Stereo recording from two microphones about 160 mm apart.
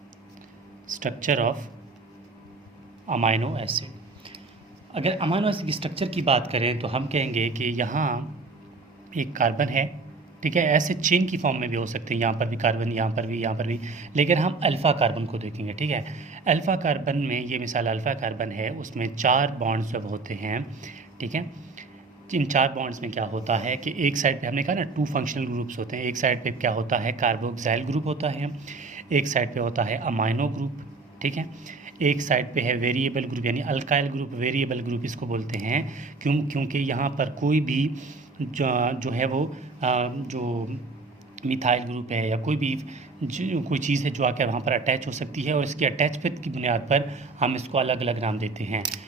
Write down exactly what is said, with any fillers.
Structure of amino acid. अगर amino acid की structure की बात करें तो हम कहेंगे कि यहाँ एक कार्बन है, ठीक है, ऐसे चेन की फॉर्म में भी हो सकते हैं, यहाँ पर भी कार्बन, यहाँ पर भी, यहाँ पर भी, लेकिन हम अल्फ़ा कार्बन को देखेंगे, ठीक है। अल्फ़ा कार्बन में ये मिसाल अल्फ़ा कार्बन है, उसमें चार बॉन्ड्स जब होते हैं, ठीक है, इन चार बॉन्ड्स में क्या होता है कि एक साइड पे हमने कहा ना टू फंक्शनल ग्रुप्स होते हैं, एक साइड पे क्या होता है कार्बोक्सिल ग्रुप होता है, एक साइड पे होता है अमाइनो ग्रुप, ठीक है, एक साइड पे है वेरिएबल ग्रुप यानी अल्काइल ग्रुप, वेरिएबल ग्रुप इसको बोलते हैं, क्यों क्योंकि यहाँ पर कोई भी जो जो है वो जो मिथाइल ग्रुप है या कोई भी कोई चीज़ है जो आकर वहाँ पर अटैच हो सकती है और इसकी अटैचमेंट की बुनियाद पर हम इसको अलग अलग नाम देते हैं।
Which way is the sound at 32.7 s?
55° right (ahead or behind).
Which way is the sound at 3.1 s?
45° right (ahead or behind).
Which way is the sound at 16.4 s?
50° right (ahead or behind).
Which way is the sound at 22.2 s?
50° right (ahead or behind).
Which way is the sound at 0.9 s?
55° right (ahead or behind).